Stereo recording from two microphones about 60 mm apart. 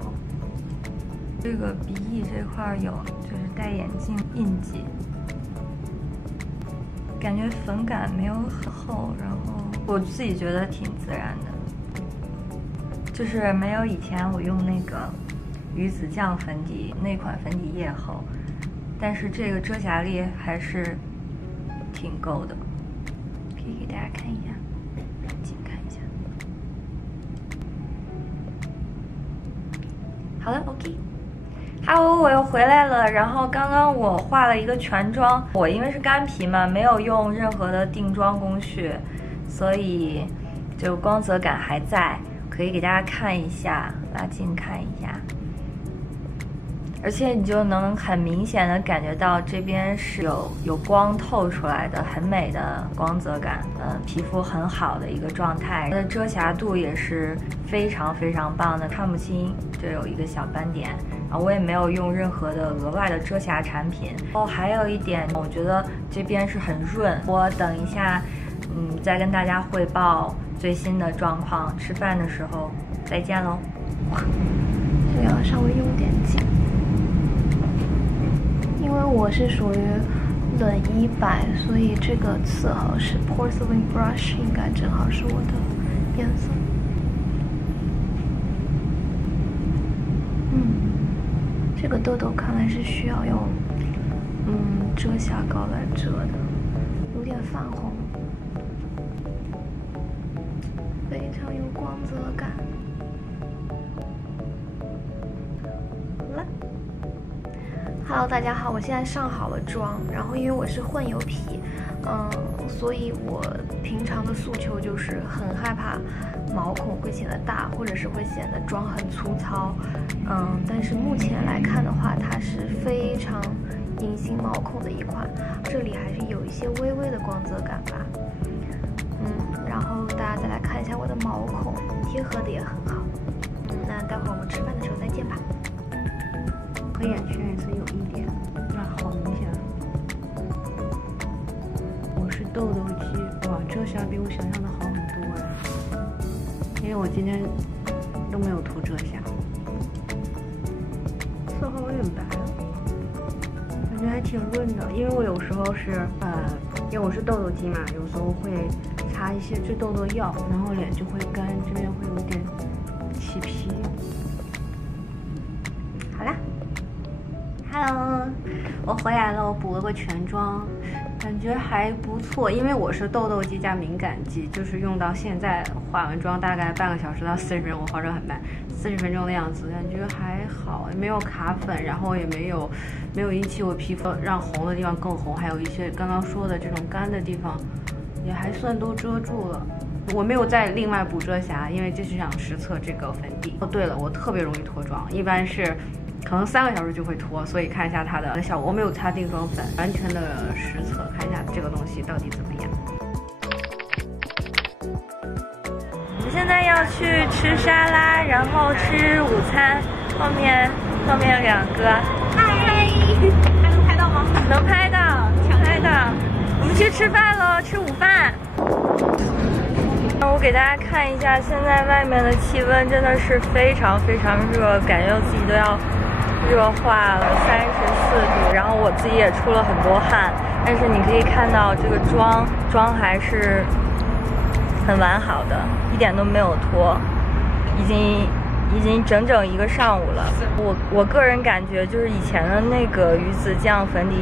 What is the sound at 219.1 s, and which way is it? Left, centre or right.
Music, right.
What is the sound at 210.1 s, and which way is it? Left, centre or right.
Speech, right.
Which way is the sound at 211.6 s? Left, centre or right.
Right.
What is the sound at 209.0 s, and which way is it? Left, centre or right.
Speech, right.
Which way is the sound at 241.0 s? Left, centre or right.
Centre.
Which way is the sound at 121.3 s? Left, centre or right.
Right.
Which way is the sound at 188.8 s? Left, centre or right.
Centre.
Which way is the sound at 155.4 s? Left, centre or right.
Centre.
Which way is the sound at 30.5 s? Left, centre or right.
Centre.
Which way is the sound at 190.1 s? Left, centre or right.
Centre.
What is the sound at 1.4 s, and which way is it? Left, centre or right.
A woman's voice, centre.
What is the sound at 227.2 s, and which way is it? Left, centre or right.
Speech, right.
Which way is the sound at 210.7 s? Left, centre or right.
Right.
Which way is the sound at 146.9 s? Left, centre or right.
Centre.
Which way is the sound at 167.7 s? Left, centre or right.
Centre.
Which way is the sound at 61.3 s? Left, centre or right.
Centre.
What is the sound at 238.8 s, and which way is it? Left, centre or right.
Speech, centre.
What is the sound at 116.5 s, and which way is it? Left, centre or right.
Speech, centre.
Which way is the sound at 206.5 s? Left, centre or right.
Centre.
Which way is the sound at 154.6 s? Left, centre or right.
Centre.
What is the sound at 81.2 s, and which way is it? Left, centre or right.
A woman's voice, centre.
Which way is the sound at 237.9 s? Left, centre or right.
Centre.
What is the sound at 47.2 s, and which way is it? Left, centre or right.
Speech, centre.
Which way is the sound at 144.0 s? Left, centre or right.
Centre.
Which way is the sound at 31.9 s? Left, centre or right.
Centre.